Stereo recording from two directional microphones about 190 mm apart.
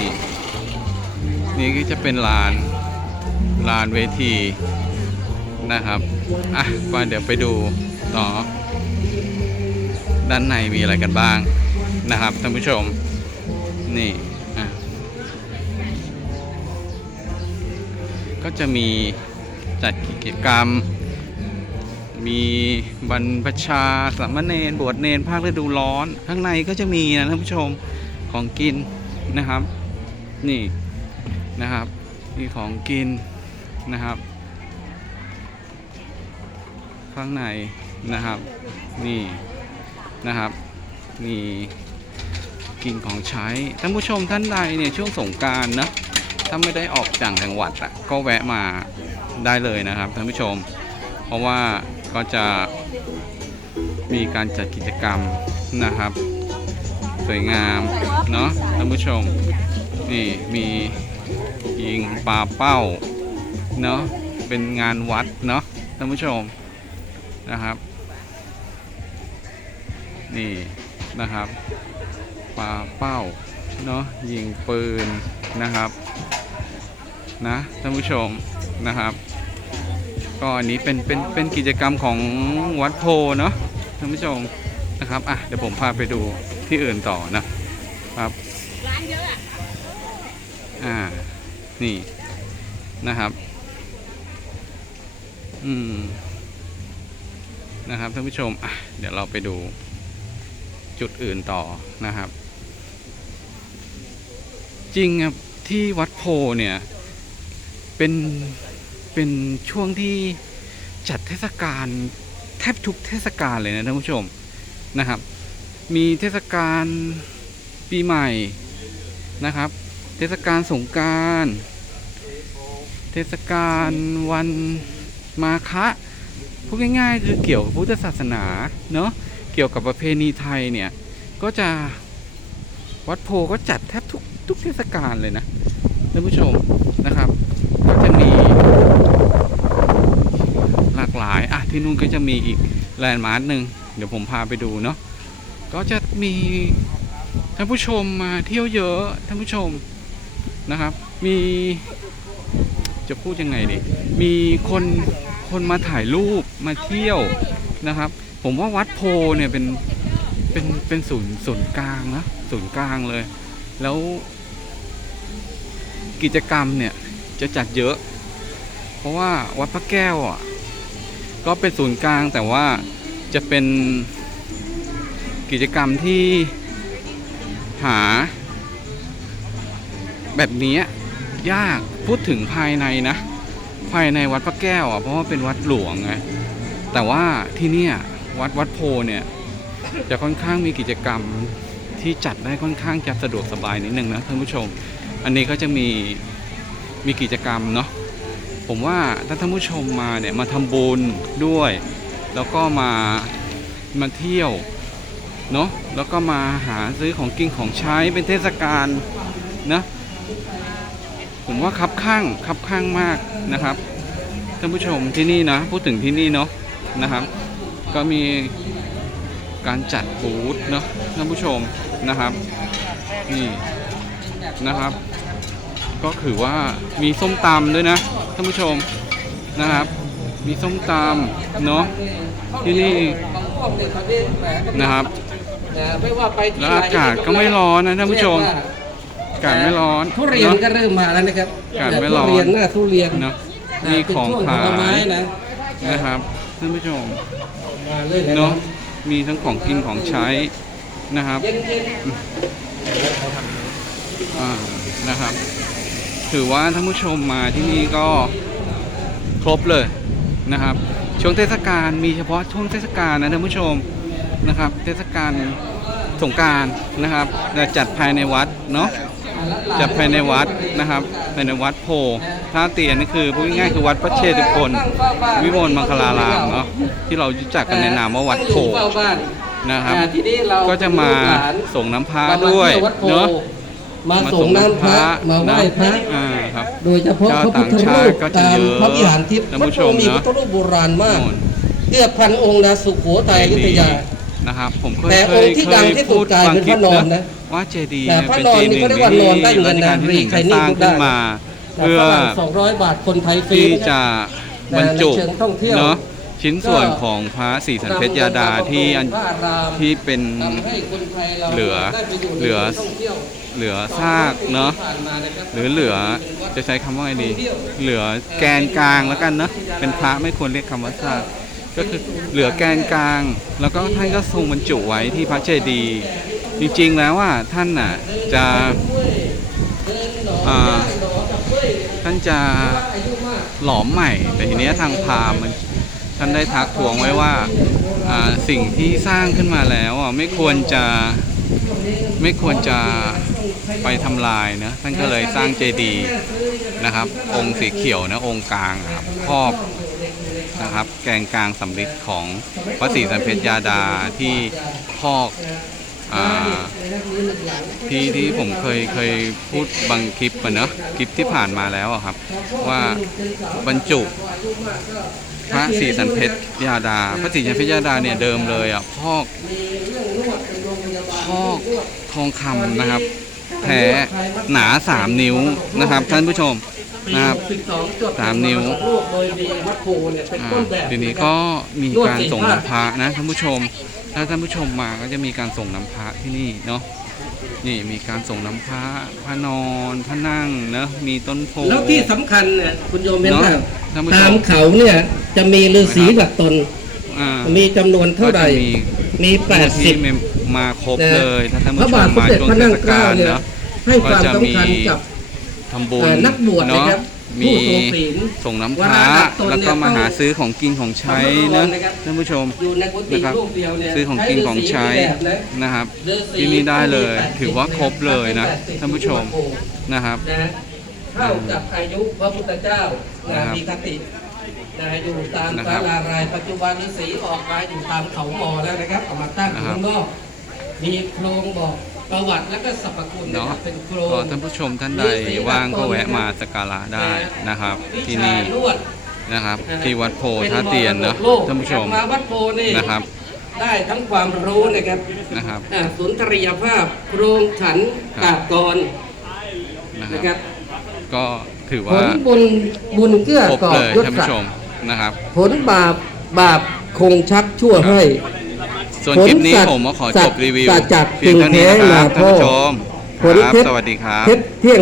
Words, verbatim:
นี่ก็จะเป็นลานลานเวทีนะครับอ่ะก็เดี๋ยวไปดูต่อด้านในมีอะไรกันบ้างนะครับท่านผู้ชมนี่อ่ะก็จะมีจัดกิจกรรมมีบรรพชาสามเณรบวชเนรภาคฤดูร้อนข้างในก็จะมีนะท่านผู้ชมของกินนะครับนี่นะครับมีของกินนะครับข้างในนะครับนี่นะครับมีกินของใช้ท่านผู้ชมท่านใดเนี่ยช่วงสงกรานต์นะถ้าไม่ได้ออกจากจังหวัดอ่ะก็แวะมาได้เลยนะครับท่านผู้ชมเพราะว่าก็จะมีการจัดกิจกรรมนะครับสวยงามเนาะท่านผู้ชมนี่มียิงปลาเป้าเนาะเป็นงานวัดเนาะท่านผู้ชมนะครับนี่นะครับปลาเป้าเนาะยิงปืนนะครับนะท่านผู้ชมนะครับก็อันนี้เป็นเป็นเป็นกิจกรรมของวัดโพเนาะท่านผู้ชมนะครับอ่ะเดี๋ยวผมพาไปดูที่อื่นต่อนะครับร้านเยอะอ่านี่นะครับอืมนะครับท่านผู้ชมอ่ะเดี๋ยวเราไปดูจุดอื่นต่อนะครับจริงครับที่วัดโพเนี่ยเป็นเป็นช่วงที่จัดเทศกาลแทบทุกเทศกาลเลยนะท่านผู้ชมนะครับมีเทศกาลปีใหม่นะครับเทศกาลสงกรานต์เทศกาลวันมาฆะพูดง่ายๆคือเกี่ยวกับพุทธศาสนาเนาะเกี่ยวกับประเพณีไทยเนี่ยก็จะวัดโพก็จัดแทบทุกทุกเทศกาลเลยนะท่านผู้ชมนะครับก็จะมีหลากหลายอ่ะที่นู่นก็จะมีอีกแลนด์มาร์คหนึ่งเดี๋ยวผมพาไปดูเนาะก็จะมีท่านผู้ชมมาเที่ยวเยอะท่านผู้ชมนะครับมีจะพูดยังไงดีมีคนคนมาถ่ายรูปมาเที่ยวนะครับผมว่าวัดโพเนี่ยเป็นเป็นเป็นศูนย์ศูนย์กลางนะศูนย์กลางเลยแล้วกิจกรรมเนี่ยจะจัดเยอะเพราะว่าวัดพระแก้วอ่ะก็เป็นศูนย์กลางแต่ว่าจะเป็นกิจกรรมที่หาแบบนี้ยากพูดถึงภายในนะภายในวัดพระแก้วอ่ะเพราะว่าเป็นวัดหลวงไงแต่ว่าที่เนี่ยวัดวัดโพเนี่ยจะค่อนข้างมีกิจกรรมที่จัดได้ค่อนข้างจะสะดวกสบายนิดนึงนะท่านผู้ชมอันนี้ก็จะมีมีกิจกรรมเนาะผมว่าถ้าท่านผู้ชมมาเนี่ยมาทำบุญด้วยแล้วก็มามาเที่ยวเนาะแล้วก็มาหาซื้อของกินของใช้เป็นเทศกาลนะผมว่าคับข้างคับข้างมากนะครับท่านผู้ชมที่นี่นะพูดถึงที่นี่เนาะนะครับก็มีการจัดบูธเนาะท่านผู้ชมนะครับนี่นะครับก็คือว่ามีส้มตำด้วยนะท่านผู้ชมนะครับมีส้มตำเนาะที่นี่นะครับแล้วอากาศก็ไม่ร้อนนะท่านผู้ชม อากาศไม่ร้อนทุเรียนก็เริ่มมาแล้วนะครับอากาศไม่ร้อนทุเรียนหน้าทุเรียนเนาะมีของขายนะนะครับท่านผู้ชมเนาะมีทั้งของกินของใช้นะครับอ่านะครับถือว่าท่านผู้ชมมาที่นี่ก็ครบเลยนะครับช่วงเทศกาลมีเฉพาะช่วงเทศกาลนะท่านผู้ชมนะครับเทศกาลสงกรานต์นะครับจัดภายในวัดเนาะจัดภายในวัดนะครับภายในวัดโพท่าเตียนนี่คือพูดง่ายๆคือวัดพระเชตุพนวิมลมังคลารามเนาะที่เรารู้จักกันในนามว่าวัดโพนะครับก็จะมาส่งน้ำพระด้วยเนาะมาส่งน้ำพระมาไหว้พระโดยเฉพาะพระพุทธรูปตามพระวิหารทิพย์วัดโพมีพระพุทธรูปโบราณมากเกือบพันองค์นะสุโขทัยอยุธยานะครับผมเคยแต่องค์ที่ดังที่สุดกลายเป็นพระนอนนะว่าเจดีย์เป็นเจดีย์ที่รัชกาลที่หนึ่งสร้างขึ้นมาเพื่อสองร้อยบาทคนไทยฟรีที่จะบรรจุเนาะชิ้นส่วนของพระศรีสันเพชรยาดาที่ที่เป็นเหลือเหลือเหลือซากเนาะหรือเหลือจะใช้คำว่าไงดีเหลือแกนกลางแล้วกันเนาะเป็นพระไม่ควรเรียกคำว่าซากก็คือเหลือแกนกลางแล้วก็ท่านก็ทรงบรรจุไว้ที่พระเจดีย์จริงๆแล้วว่าท่านน่ะจะท่านจะหลอมใหม่แต่ทีนี้ทางพราหมณ์ท่านได้ทักท้วงไว้ว่าสิ่งที่สร้างขึ้นมาแล้วไม่ควรจะไม่ควรจะไปทำลายนะท่านก็เลยสร้างเจดีย์นะครับองค์สีเขียวนะองค์กลางครับครอบนะครับแกนกลางสำริดของพระศรีสันเพชรยาดาที่พอกที่ที่ผมเคยเคยพูดบางคลิปมาเนอะคลิปที่ผ่านมาแล้วครับว่าบรรจุพระศรีสันเพชรยาดาพระศรีสันเพชรยาดาเนี่ยเดิมเลยอ่ะพอกพอกทองคำนะครับแท้หนาสามนิ้วนะครับท่านผู้ชมนะครับสามนิ้วทีนี้ก็มีการส่งน้ำพระนะท่านผู้ชมถ้าท่านผู้ชมมาก็จะมีการส่งน้ำพระที่นี่เนาะนี่มีการส่งน้ำพระพระนอนพระนั่งเนาะมีต้นโพแล้วที่สำคัญเนี่ยคุณโยมเห็นไหมตามเขาเนี่ยจะมีฤาษีหลักตนมีจำนวนเท่าไหร่มีแปดสิบมาครบเลยถ้าท่านผู้ชมมาช่วงเทศกาลเนาะก็จะมีทำบุญนักบวชเนาะมีส่งน้ำพระแล้วก็มาหาซื้อของกินของใช้นะท่านผู้ชมนะครับซื้อของกินของใช้นะครับที่นี่ได้เลยถือว่าครบเลยนะท่านผู้ชมนะครับเท่ากับอายุพระพุทธเจ้ามีคติอยู่ตามศาลารายปัจจุบันฤาษีออกมาอยู่ตามเขาหมอแล้วนะครับเอามาตั้งข้างนอกมีโครงบอกประวัติและก็สรรพคุณเนาะก็ท่านผู้ชมท่านใดว่างก็แวะมาสักการะได้นะครับที่นี่นะครับที่วัดโพท่าเตียนเนาะท่านผู้ชมนะครับได้ทั้งความรู้นะครับนะครับสุนทรียภาพโครงฉันกาบกรนะครับก็ถือว่าผลบุญบุญเกื้อกอบยศท่านผู้ชมนะครับผลบาปบาปคงชักชั่วให้ส่วนคลิปนี้ผมก็ขอจบรีวิวเพียงเท่านี้นะครับท่านผู้ชมครับสวัสดีครับ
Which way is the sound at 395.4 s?
90° right.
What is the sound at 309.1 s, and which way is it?
Speech, 15° left (ahead or behind).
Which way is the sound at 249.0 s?
Centre (ahead or behind).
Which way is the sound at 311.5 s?
Centre (ahead or behind).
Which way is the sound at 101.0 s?
5° left (ahead or behind).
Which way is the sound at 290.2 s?
45° left (ahead or behind).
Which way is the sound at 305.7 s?
Centre (ahead or behind).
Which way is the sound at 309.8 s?
Centre (ahead or behind).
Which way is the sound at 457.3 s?
10° left (ahead or behind).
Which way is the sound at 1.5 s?
Centre (ahead or behind).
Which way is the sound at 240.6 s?
65° right (ahead or behind).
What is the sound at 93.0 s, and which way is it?
Speech, centre (ahead or behind).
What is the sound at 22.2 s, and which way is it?
Speech, centre (ahead or behind).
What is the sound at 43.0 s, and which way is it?
Speech, centre (ahead or behind).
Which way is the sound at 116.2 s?
5° left (ahead or behind).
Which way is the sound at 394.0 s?
55° right (ahead or behind).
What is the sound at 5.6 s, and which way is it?
Speech, centre (ahead or behind).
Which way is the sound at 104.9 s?
Centre (ahead or behind).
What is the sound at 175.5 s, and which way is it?
Speech, centre (ahead or behind).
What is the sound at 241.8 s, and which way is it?
Speech, 5° left (ahead or behind).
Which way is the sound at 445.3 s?
5° left (ahead or behind).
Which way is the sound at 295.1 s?
50° left (ahead or behind).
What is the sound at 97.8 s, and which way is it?
Speech, centre (ahead or behind).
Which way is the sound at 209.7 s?
5° right (ahead or behind).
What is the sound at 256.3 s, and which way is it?
A man's voice, centre (ahead or behind).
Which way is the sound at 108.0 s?
5° left (ahead or behind).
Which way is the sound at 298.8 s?
50° left (ahead or behind).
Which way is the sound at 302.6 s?
30° left (ahead or behind).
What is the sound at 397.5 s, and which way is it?
A man's voice, 80° right.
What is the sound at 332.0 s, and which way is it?
Speech, centre (ahead or behind).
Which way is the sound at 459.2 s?
5° left (ahead or behind).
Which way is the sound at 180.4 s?
Centre (ahead or behind).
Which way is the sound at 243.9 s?
5° left (ahead or behind).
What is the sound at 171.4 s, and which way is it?
Speech, 10° left (ahead or behind).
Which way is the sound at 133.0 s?
10° left (ahead or behind).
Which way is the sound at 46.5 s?
5° left (ahead or behind).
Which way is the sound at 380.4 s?
Centre (ahead or behind).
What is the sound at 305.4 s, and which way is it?
Speech, 15° right (ahead or behind).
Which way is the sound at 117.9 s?
5° left (ahead or behind).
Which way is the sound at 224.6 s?
5° left (ahead or behind).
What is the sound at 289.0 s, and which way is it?
A man's voice, 40° left (ahead or behind).